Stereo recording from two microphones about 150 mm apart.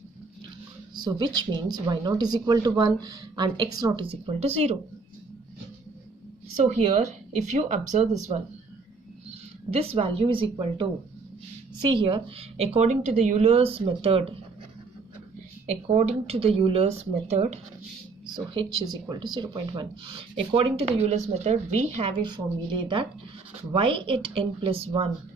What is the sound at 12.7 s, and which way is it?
Speech, 45° right (ahead or behind).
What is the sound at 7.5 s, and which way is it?
Speech, 50° right (ahead or behind).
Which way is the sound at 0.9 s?
30° right (ahead or behind).